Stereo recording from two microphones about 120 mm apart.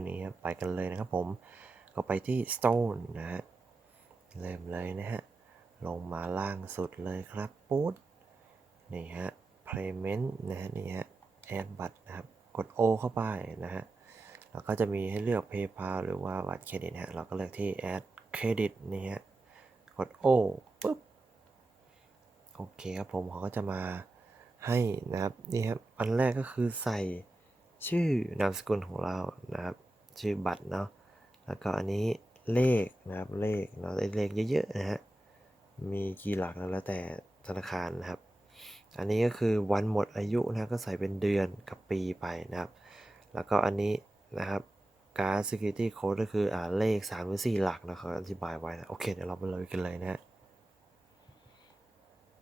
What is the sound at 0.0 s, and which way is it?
Speech, 15° right (ahead or behind).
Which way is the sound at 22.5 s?
5° right (ahead or behind).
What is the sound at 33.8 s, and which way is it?
Speech, 5° left (ahead or behind).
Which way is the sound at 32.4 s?
15° left (ahead or behind).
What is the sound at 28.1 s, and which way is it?
Speech, 5° left (ahead or behind).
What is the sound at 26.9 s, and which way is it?
Speech, 10° left (ahead or behind).